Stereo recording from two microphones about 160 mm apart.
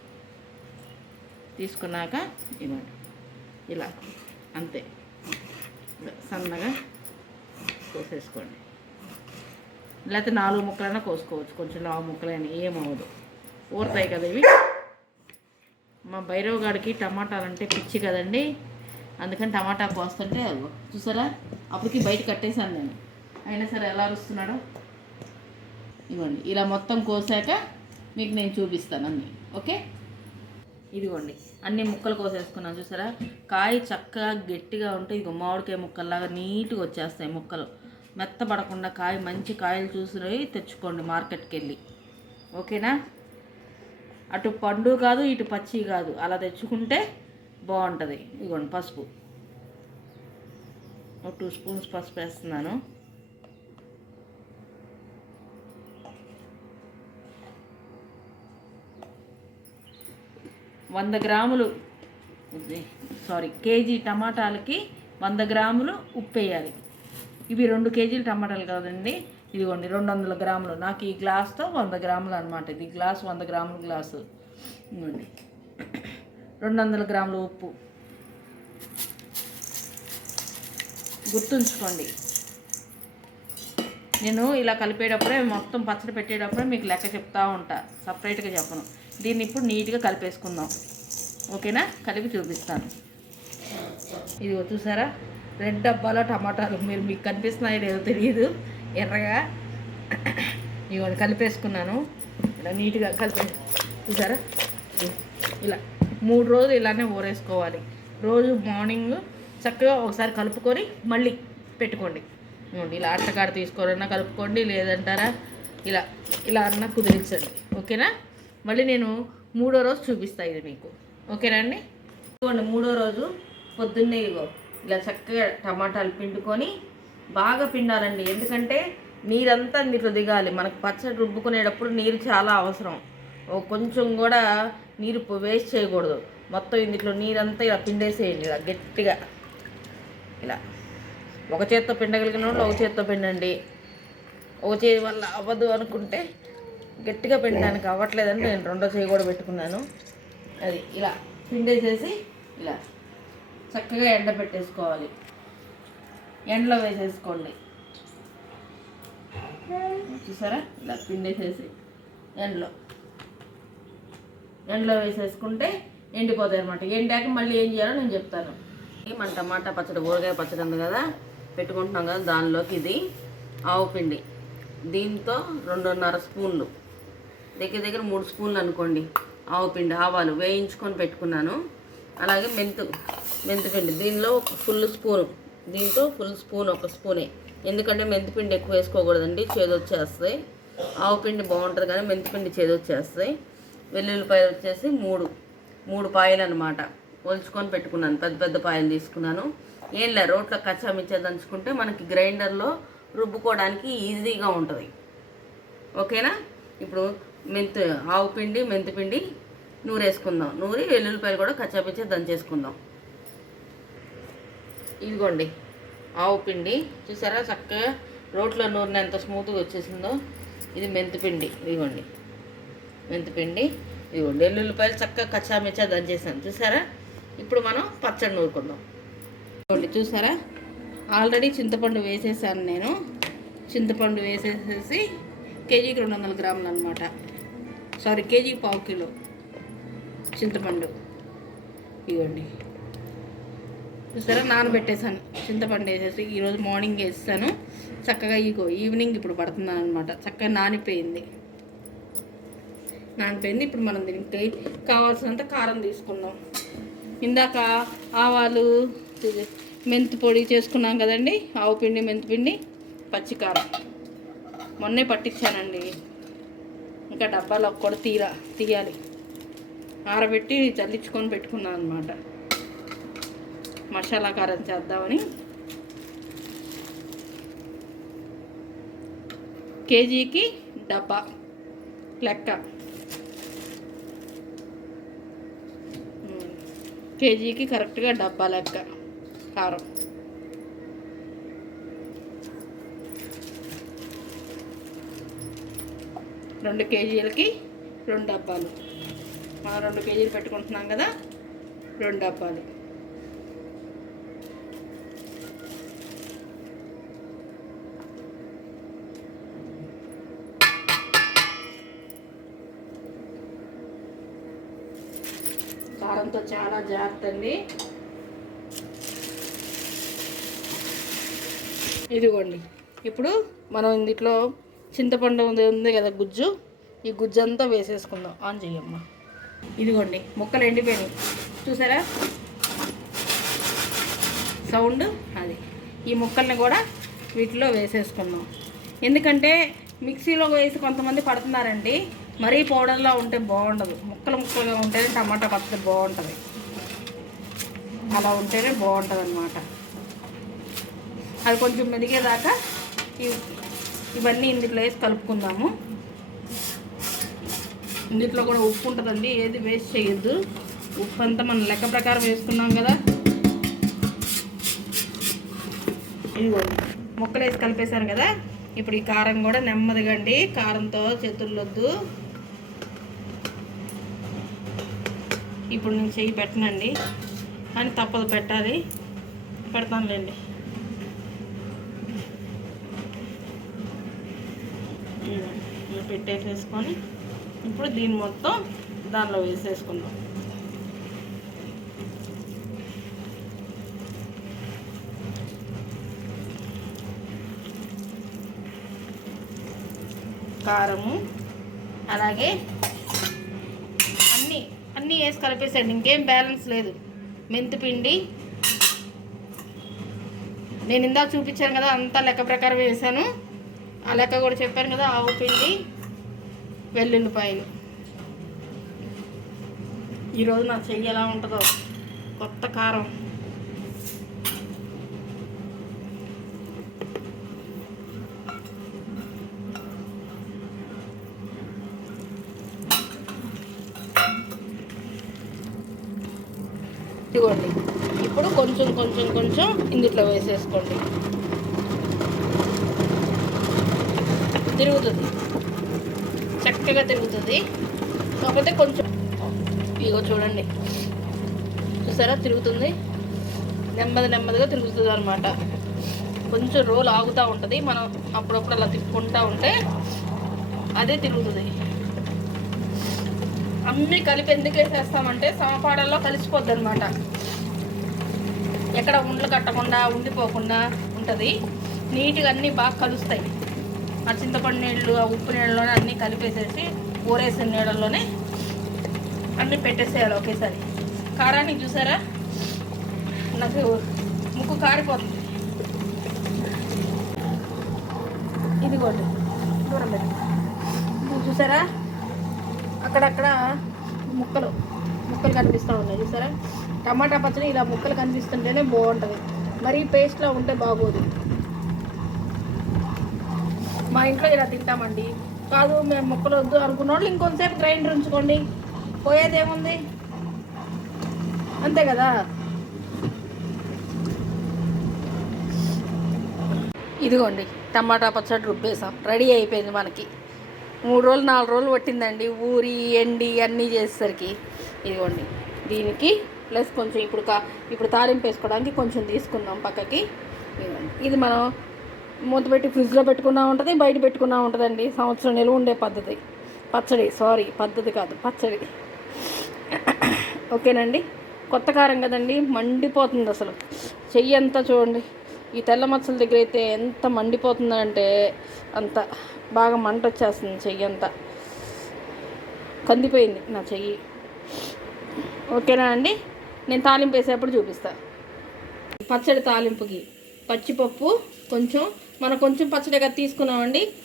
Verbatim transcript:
తీసుకున్నాక ఇవ్వండి ఇలా అంతే సన్నగా కోసేసుకోండి. లేకపోతే నాలుగు ముక్కలైనా కోసుకోవచ్చు, కొంచెం లావు ముక్కలైనా ఏమవ్వదు, ఊరుతాయి కదా ఇవి. మా భైరవ్ గారికి టమాటాలు అంటే పిచ్చి కదండి, అందుకని టమాటా కోస్తుంటే చూసారా అప్పటికి బయట కట్టేశాను నేను, అయినా సరే ఎలా అరుస్తున్నాడో. ఇదిగోండి ఇలా మొత్తం కోసాక మీకు నేను చూపిస్తాను అన్నీ. ఓకే, ఇదిగోండి అన్ని ముక్కలు కోసేసుకున్నాను చూసారా. కాయ చక్కగా గట్టిగా ఉంటే ఇదిగో మామిడికాయ ముక్కల్లాగా నీట్గా వచ్చేస్తాయి ముక్కలు, మెత్తపడకుండా. కాయ మంచి కాయలు చూసి తెచ్చుకోండి మార్కెట్కి వెళ్ళి, ఓకేనా. అటు పండు కాదు ఇటు పచ్చి కాదు, అలా తెచ్చుకుంటే బాగుంటుంది. ఇదిగోండి పసుపు, ఒక టూ స్పూన్స్ పసుపు వేస్తున్నాను. వంద గ్రాములు సారీ కేజీ టమాటాలకి వంద గ్రాములు ఉప్పు వేయాలి. ఇవి రెండు కేజీలు టమాటాలు కదండి, ఇదిగోండి రెండు వందల గ్రాములు. నాకు ఈ గ్లాస్తో వంద గ్రాములు అనమాట, ఇది గ్లాస్ వంద గ్రాముల గ్లాసు. ఇదిగోండి రెండు వందల గ్రాములు ఉప్పు. గుర్తుంచుకోండి, నేను ఇలా కలిపేటప్పుడే మొత్తం పచ్చడి పెట్టేటప్పుడే మీకు లెక్క చెప్తా ఉంటా, సపరేట్గా చెప్పను. దీన్ని ఇప్పుడు నీట్గా కలిపేసుకుందాం, ఓకేనా. కలిపి చూపిస్తాను. ఇది చూసారా రెడ్ డబ్బాలో టమాటాలు, మీరు మీకు కనిపిస్తున్నాయో లేదో తెలియదు ఎర్రగా. ఇవన్నీ కలిపేసుకున్నాను, ఇలా నీట్గా కలిపే చూసారా. ఇలా మూడు రోజులు ఇలానే ఊరేసుకోవాలి. రోజు మార్నింగ్ చక్కగా ఒకసారి కలుపుకొని మళ్ళీ పెట్టుకోండి. ఇలా అట్టకాడ తీసుకోవాలన్నా కలుపుకోండి, లేదంటారా ఇలా ఇలా అన్నా కుదిరించండి, ఓకేనా. మళ్ళీ నేను మూడో రోజు చూపిస్తాను ఇది మీకు, ఓకేనా అండి. ఇదిగోండి మూడో రోజు పొద్దున్నే ఇగో ఇలా చక్కగా టమాటాలు పిండుకొని బాగా పిండాలండి, ఎందుకంటే నీరంతా నీరు దిగాలి. మనకు పచ్చడి రుబ్బుకునేటప్పుడు నీరు చాలా అవసరం, కొంచెం కూడా నీరు వేస్ట్ చేయకూడదు. మొత్తం ఇందులో నీరంతా ఇలా పిండేసేయండి, ఇలా గట్టిగా. ఇలా ఒక చేత్తో పిండగలిగిన వాళ్ళు ఒక చేత్తో పిండండి, ఒక చేయి వల్ల అవ్వదు అనుకుంటే గట్టిగా పిండడానికి అవ్వట్లేదని నేను రెండో చేయి కూడా పెట్టుకున్నాను. అది ఇలా పిండేసేసి ఇలా చక్కగా ఎండ పెట్టేసుకోవాలి, ఎండలో వేసేసుకోండి. చూసారా ఇలా పిండేసేసి ఎండలో ఎండలో వేసేసుకుంటే ఎండిపోతాయి అనమాట. ఎండాక మళ్ళీ ఏం చేయాలో నేను చెప్తాను. మన టమాటా పచ్చడి ఊరగాయ పచ్చడి ఉంది కదా పెట్టుకుంటున్నాం కదా, దానిలోకి ఇది ఆవు పిండి, దీంతో రెండున్నర స్పూన్లు దగ్గర దగ్గర మూడు స్పూన్లు అనుకోండి ఆవు పిండి, ఆవాలు వేయించుకొని పెట్టుకున్నాను. అలాగే మెంతు మెంతిపిండి దీనిలో ఫుల్ స్పూను, దీంతో ఫుల్ స్పూన్ ఒక స్పూనే, ఎందుకంటే మెంతిపిండి ఎక్కువ వేసుకోకూడదండి, చేదొచ్చేస్తాయి. ఆవు పిండి బాగుంటుంది కానీ మెంతిపిండి చేదొచ్చేస్తాయి. వెల్లుల్లిపాయలు వచ్చేసి మూడు మూడు పాయలు అనమాట ఒలుచుకొని పెట్టుకున్నాను, పెద్ద పెద్ద పాయలు తీసుకున్నాను. ఏం లే రోట్లో కచ్చామిచ్చా దంచుకుంటే మనకి గ్రైండర్లో రుబ్బుకోవడానికి ఈజీగా ఉంటుంది, ఓకేనా. ఇప్పుడు మెంతు ఆవు పిండి మెంతిపిండి నూరేసుకుందాం, నూరి వెల్లుల్లిపాయలు కూడా కచ్చాపిచ్చా దంచేసుకుందాం. ఇదిగోండి ఆవు పిండి చూసారా చక్కగా రోట్లో నూరిన ఎంత స్మూత్గా వచ్చేసిందో. ఇది మెంతిపిండి, ఇదిగోండి మెంతిపిండి, ఇదిగోండి వెల్లుల్లిపాయలు చక్కగా కచ్చామిచ్చా దంచేసాను చూసారా. ఇప్పుడు మనం పచ్చడి నూరుకుందాం. ఇదిగోండి చూసారా ఆల్రెడీ చింతపండు వేసేసాను నేను, చింతపండు వేసేసేసి కేజీకి రెండు వందల గ్రాములు అనమాట, సారీ కేజీకి పావు కిలో చింతపండు. ఇవ్వండి చూసారా నానబెట్టేసాను చింతపండు వేసేసి, ఈరోజు మార్నింగ్ వేసాను చక్కగా. ఇగో ఈవినింగ్ ఇప్పుడు పడుతున్నాను అనమాట, చక్కగా నానిపోయింది నానిపోయింది ఇప్పుడు మనం దీనికి కావాల్సినంత కారం తీసుకుందాం. ఇందాక ఆవాలు మెంతి పొడి చేసుకున్నాం కదండి, ఆవు పిండి మెంతిపిండి పచ్చికారం మొన్నే పట్టించానండి, ఇంకా డబ్బాలో కూడా తీరా తీయాలి, ఆరబెట్టి చల్లించుకొని పెట్టుకున్నాను అనమాట. మసాలా కారం చేద్దామని కేజీకి డబ్బా లెక్క. కేజీకి కరెక్ట్గా డబ్బా లెక్క కారం. రెండు కేజీలకి రెండు డబ్బాలు. మనం రెండు కేజీలు పెట్టుకుంటున్నాం కదా, రెండు డబ్బాలు. కారంతో చాలా జాగ్రత్త అండి. ఇదిగోండి, ఇప్పుడు మనం ఇందులో చింతపండు ఉంది కదా గుజ్జు, ఈ గుజ్జు అంతా వేసేసుకుందాం. ఆన్ చెయ్యమ్మా. ఇదిగోండి ముక్కలు ఎండిపోయినాయి చూసారా సౌండ్ అది. ఈ ముక్కల్ని కూడా వీటిలో వేసేసుకుందాం. ఎందుకంటే మిక్సీలో వేసి కొంతమంది పడుతున్నారండి, మరీ పౌడర్లా ఉంటే బాగుండదు. ముక్కలు ముక్కలుగా ఉంటేనే టమాటా పచ్చడి బాగుంటుంది. అలా ఉంటేనే బాగుంటుంది అన్నమాట. అది కొంచెం మెదిగేదాకా ఇవన్నీ ఇందులో వేసి కలుపుకుందాము. ఇందులో కూడా ఉప్పు ఉంటుందండి, ఏది వేస్ట్ చేయొద్దు. ఉప్పు అంతా మనం లెక్క ప్రకారం వేసుకున్నాం కదా. ఇదిగో ముక్కలు వేసి కలిపేశాను కదా. ఇప్పుడు ఈ కారం కూడా నెమ్మదిగా అండి, కారంతో చేతుల్లోద్దు. ఇప్పుడు నేను చెయ్యి పెట్టనండి, కానీ తప్పదు పెట్టాలి. పెడతానులేండి. పెట్టేసేసుకొని ఇప్పుడు దీన్ని మొత్తం దానిలో వేసేసుకుందాం. కారము అలాగే అన్నీ అన్నీ వేసి కలిపేసండి, ఇంకేం బ్యాలెన్స్ లేదు. మెంతిపిండి నేను ఇందాక చూపించాను కదా, అంతా లెక్క ప్రకారం వేసాను. ఆ లెక్క కూడా చెప్పాను కదా. ఆవు పిండి, వెల్లుల్లిపాయలు. ఈరోజు నా చెయ్యి ఎలా ఉంటుందో, కొత్త కారం. ఇదిగోండి, ఇప్పుడు కొంచెం కొంచెం కొంచెం ఇందులో వేసేసుకోండి. తిరుగుతుంది, చక్కగా తిరుగుతుంది. కాకపోతే కొంచెం ఇగో చూడండి, చూసారా తిరుగుతుంది. నెమ్మది నెమ్మదిగా తిరుగుతుంది అనమాట. కొంచెం రోల్ ఆగుతూ ఉంటుంది. మనం అప్పుడప్పుడు అలా తిప్పుకుంటూ ఉంటే అదే తిరుగుతుంది. అన్నీ కలిపి ఎందుకు వేసేస్తామంటే సమపాడల్లో కలిసిపోద్ది అనమాట. ఎక్కడ ఉండలు కట్టకుండా ఉండిపోకుండా ఉంటుంది. నీట్గా అన్నీ బాగా కలుస్తాయి. ఆ చింతపండు నీళ్ళు, ఆ ఉప్పు నీళ్ళలోనే అన్నీ కలిపేసేసి ఊరేసిన నీళ్ళల్లోనే అన్నీ పెట్టేసేయాలి ఒకేసారి. కారాన్ని చూసారా, నాకు ముక్కు కారిపోతుంది. ఇదిగోండి దూరం పెట్టి చూసారా, అక్కడక్కడ ముక్కలు ముక్కలు కనిపిస్తూ ఉన్నాయి చూసారా. టమాటా పచ్చడి ఇలా ముక్కలు కనిపిస్తుంటేనే బాగుంటుంది, మరీ పేస్ట్లో ఉంటే బాగోదు. మా ఇంట్లో ఇలా తింటామండి. కాదు మేము ముక్కలు వద్దు అనుకున్న వాళ్ళు ఇంకొంతసేపు గ్రైండర్ ఉంచుకోండి, పోయేదేముంది, అంతే కదా. ఇదిగోండి టమాటా పచ్చడి రుబ్బేసాం, రెడీ అయిపోయింది మనకి. మూడు రోజులు నాలుగు రోజులు పట్టిందండి ఊరి ఎండి అన్నీ చేసేసరికి. ఇదిగోండి దీనికి ప్లస్ కొంచెం ఇప్పుడు కా ఇప్పుడు తాలింపు వేసుకోవడానికి కొంచెం తీసుకుందాం పక్కకి. ఇది మనం మూత పెట్టి ఫ్రిడ్జ్లో పెట్టుకున్నా ఉంటుంది, బయట పెట్టుకున్నా ఉంటుందండి. సంవత్సరం నిలువ ఉండే పద్ధతి పచ్చడి, సారీ పద్ధతి కాదు పచ్చడి. ఓకేనండి. కొత్త కారం కదండి, మండిపోతుంది అసలు. చెయ్యి అంతా చూడండి, ఈ తెల్ల మచ్చల దగ్గర అయితే ఎంత మండిపోతుందంటే అంత బాగా మంట వచ్చేస్తుంది. చెయ్యి అంతా కందిపోయింది నా చెయ్యి. ఓకేనా అండి, నేను తాలింపు వేసేటప్పుడు చూపిస్తా. పచ్చడి తాలింపుకి పచ్చిపప్పు కొంచెం, మనం కొంచెం పచ్చడిగా తీసుకున్నామండి.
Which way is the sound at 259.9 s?
60° left (ahead or behind).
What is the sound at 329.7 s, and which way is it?
A woman's voice, 90° left.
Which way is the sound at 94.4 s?
5° left (ahead or behind).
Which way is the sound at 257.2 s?
75° left (ahead or behind).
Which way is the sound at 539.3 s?
15° left (ahead or behind).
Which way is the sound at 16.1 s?
5° left (ahead or behind).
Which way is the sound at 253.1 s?
90° left.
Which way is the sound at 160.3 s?
15° right (ahead or behind).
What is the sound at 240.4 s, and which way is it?
A woman's voice, 90° left.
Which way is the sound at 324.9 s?
75° left (ahead or behind).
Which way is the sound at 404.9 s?
50° left (ahead or behind).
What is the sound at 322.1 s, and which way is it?
Speech, 85° left.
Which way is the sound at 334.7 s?
90° left.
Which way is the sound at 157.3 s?
15° right (ahead or behind).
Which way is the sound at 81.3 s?
Centre (ahead or behind).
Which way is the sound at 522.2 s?
20° right (ahead or behind).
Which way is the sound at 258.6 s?
75° left (ahead or behind).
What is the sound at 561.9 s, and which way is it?
Speech, 50° right (ahead or behind).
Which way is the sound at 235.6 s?
90° left.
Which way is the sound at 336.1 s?
80° left.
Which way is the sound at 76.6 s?
5° right (ahead or behind).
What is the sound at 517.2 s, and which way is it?
A woman's voice, 20° right (ahead or behind).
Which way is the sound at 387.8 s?
35° left (ahead or behind).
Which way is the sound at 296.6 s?
70° left (ahead or behind).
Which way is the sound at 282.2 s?
60° left (ahead or behind).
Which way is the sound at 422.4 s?
45° left (ahead or behind).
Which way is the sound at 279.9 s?
60° left (ahead or behind).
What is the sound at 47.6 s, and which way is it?
A woman's voice, centre (ahead or behind).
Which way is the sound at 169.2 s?
15° left (ahead or behind).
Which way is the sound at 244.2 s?
90° left.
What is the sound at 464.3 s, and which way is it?
A woman's voice, 65° left (ahead or behind).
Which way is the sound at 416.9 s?
60° left (ahead or behind).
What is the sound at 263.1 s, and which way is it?
Speech, 70° left (ahead or behind).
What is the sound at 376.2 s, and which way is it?
Speech, 60° left (ahead or behind).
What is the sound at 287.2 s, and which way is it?
A woman's voice, 60° left (ahead or behind).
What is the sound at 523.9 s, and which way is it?
A woman's voice, 10° left (ahead or behind).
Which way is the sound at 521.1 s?
5° left (ahead or behind).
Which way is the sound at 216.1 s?
25° left (ahead or behind).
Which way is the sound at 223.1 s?
25° left (ahead or behind).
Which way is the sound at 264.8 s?
60° left (ahead or behind).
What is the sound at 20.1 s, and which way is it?
A woman's voice, 40° right (ahead or behind).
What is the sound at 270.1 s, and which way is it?
Speech, 70° left (ahead or behind).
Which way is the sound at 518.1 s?
10° left (ahead or behind).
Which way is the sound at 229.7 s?
60° left (ahead or behind).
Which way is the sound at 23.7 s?
65° right (ahead or behind).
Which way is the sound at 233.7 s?
75° left (ahead or behind).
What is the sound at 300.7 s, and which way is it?
Speech, 90° left.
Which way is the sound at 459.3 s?
70° left (ahead or behind).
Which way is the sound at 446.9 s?
50° left (ahead or behind).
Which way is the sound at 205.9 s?
10° left (ahead or behind).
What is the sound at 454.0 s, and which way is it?
Speech, 70° left (ahead or behind).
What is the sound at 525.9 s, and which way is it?
A woman's voice, 5° left (ahead or behind).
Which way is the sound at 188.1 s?
35° left (ahead or behind).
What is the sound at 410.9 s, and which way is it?
A woman's voice, 60° left (ahead or behind).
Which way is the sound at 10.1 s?
5° left (ahead or behind).